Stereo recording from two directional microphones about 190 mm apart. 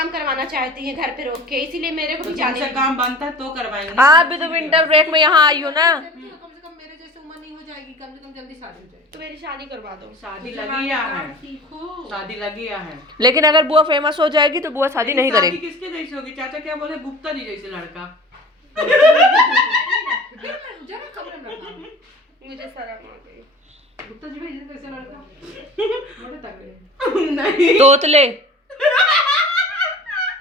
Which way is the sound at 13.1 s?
20° right (ahead or behind).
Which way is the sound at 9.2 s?
60° right (ahead or behind).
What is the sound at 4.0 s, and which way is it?
A woman's voice, 25° right (ahead or behind).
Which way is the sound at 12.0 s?
Centre (ahead or behind).